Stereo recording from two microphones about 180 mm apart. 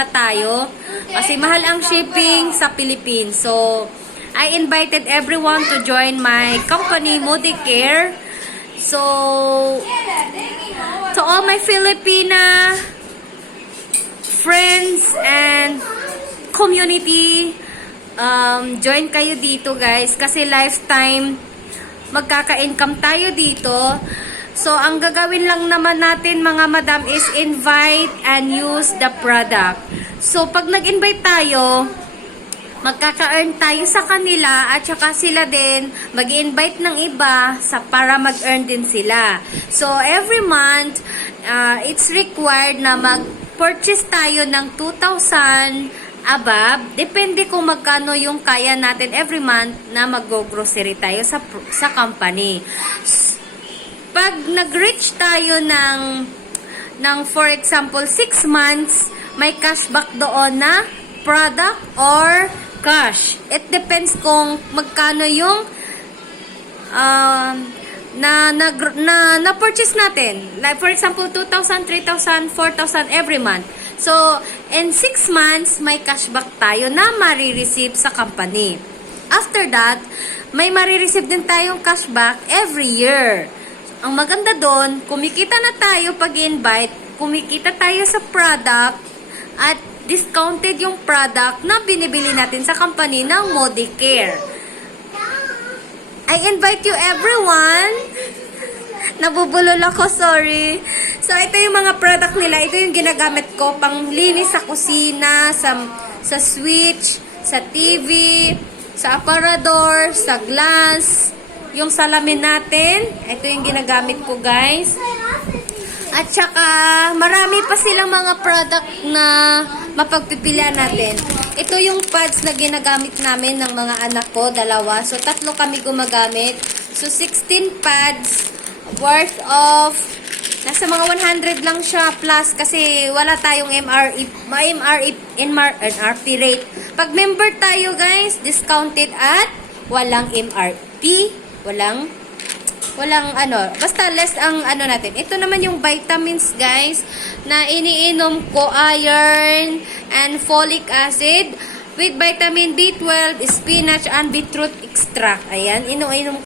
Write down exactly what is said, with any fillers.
tayo kasi mahal ang shipping sa Philippines. So, I invited everyone to join my company, Modicare. So, to all my Filipina friends and community, um, join kayo dito guys kasi lifetime magkaka-income tayo dito. So, ang gagawin lang naman natin mga madam is invite and use the product. So, pag nag-invite tayo, magkaka-earn tayo sa kanila at saka sila din mag-invite ng iba sa para mag-earn din sila. So, every month, uh, it's required na mag-purchase tayo ng two thousand above. Depende kung magkano yung kaya natin every month na mag-grocery tayo sa, sa company. Pag nag-reach tayo ng, ng for example, six months, may cashback doon na product or cash. It depends kung magkano yung uh, na, na, na, na purchase natin. Like for example, two thousand, three thousand, four thousand every month. So, in six months, may cashback tayo na marireceive sa company. After that, may marireceive din tayong cashback every year. Ang maganda doon, kumikita na tayo pag-invite, kumikita tayo sa product, at discounted yung product na binibili natin sa company ng Modicare. I invite you everyone. Nabubulol ako, sorry. So, ito yung mga product nila. Ito yung ginagamit ko pang linis sa kusina, sa, sa switch, sa T V, sa aparador, sa glass, yung salamin natin. Ito yung ginagamit ko, guys. At saka, marami pa silang mga product na mapagpipilian natin. Ito yung pads na ginagamit namin ng mga anak ko, dalawa. So, tatlo kami gumagamit. So, sixteen pads worth of, nasa mga one hundred lang siya plus kasi wala tayong M R E, M R E, M R P rate. Pag member tayo, guys, discounted at walang M R P. Walang, walang ano, basta less ang ano natin. Ito naman yung vitamins, guys, na iniinom ko, iron and folic acid with vitamin B twelve, spinach, and beetroot extract. Ayan, ino-inom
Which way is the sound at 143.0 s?
15° right (ahead or behind).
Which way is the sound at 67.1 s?
10° right (ahead or behind).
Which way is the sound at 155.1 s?
10° right (ahead or behind).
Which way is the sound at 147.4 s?
20° right (ahead or behind).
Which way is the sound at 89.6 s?
10° right (ahead or behind).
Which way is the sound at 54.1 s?
10° right (ahead or behind).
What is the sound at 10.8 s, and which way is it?
A woman's voice, 10° right (ahead or behind).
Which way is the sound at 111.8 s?
15° right (ahead or behind).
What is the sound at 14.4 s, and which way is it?
A woman's voice, 10° right (ahead or behind).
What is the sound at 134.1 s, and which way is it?
A woman's voice, 15° right (ahead or behind).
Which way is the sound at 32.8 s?
10° right (ahead or behind).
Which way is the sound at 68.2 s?
15° right (ahead or behind).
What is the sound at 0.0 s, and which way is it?
A woman's voice, 10° right (ahead or behind).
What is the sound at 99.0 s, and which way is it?
Speech, 20° right (ahead or behind).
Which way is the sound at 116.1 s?
15° right (ahead or behind).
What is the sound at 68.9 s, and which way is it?
A woman's voice, 15° right (ahead or behind).